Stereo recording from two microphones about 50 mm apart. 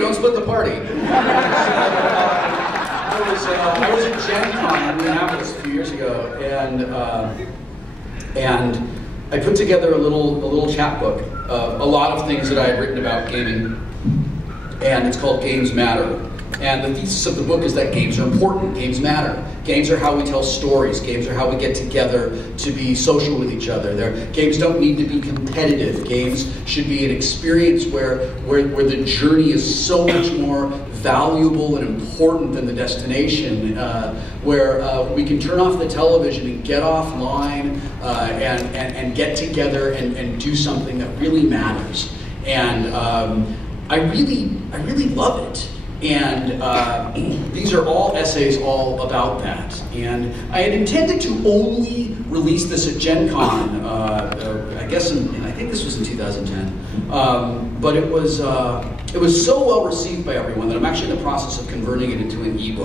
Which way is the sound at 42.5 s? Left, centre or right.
Centre.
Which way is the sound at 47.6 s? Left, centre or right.
Left.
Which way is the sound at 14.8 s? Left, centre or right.
Centre.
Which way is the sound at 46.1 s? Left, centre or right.
Centre.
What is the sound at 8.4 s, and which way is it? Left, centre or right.
A man's voice, centre.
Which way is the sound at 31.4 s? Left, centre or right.
Right.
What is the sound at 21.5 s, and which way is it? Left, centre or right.
A man's voice, centre.